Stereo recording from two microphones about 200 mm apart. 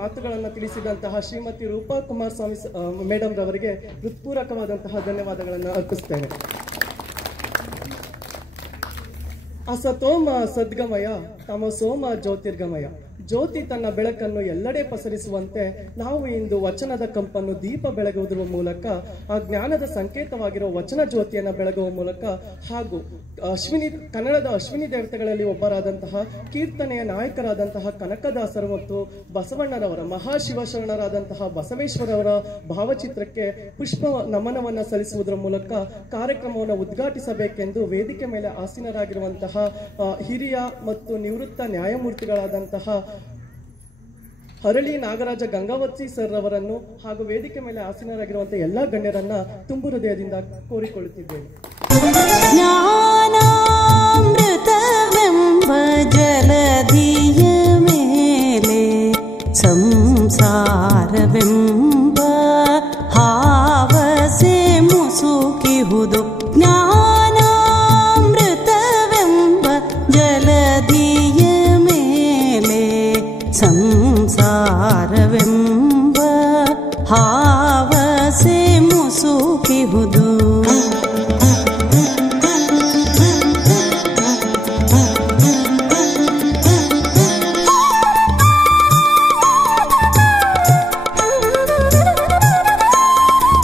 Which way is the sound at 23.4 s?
15° left (ahead or behind).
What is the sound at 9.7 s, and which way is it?
A woman's voice, 15° left (ahead or behind).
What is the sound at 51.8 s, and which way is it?
Music, centre (ahead or behind).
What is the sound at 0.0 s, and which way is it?
A woman's voice, 15° left (ahead or behind).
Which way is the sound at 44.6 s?
15° left (ahead or behind).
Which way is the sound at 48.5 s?
15° left (ahead or behind).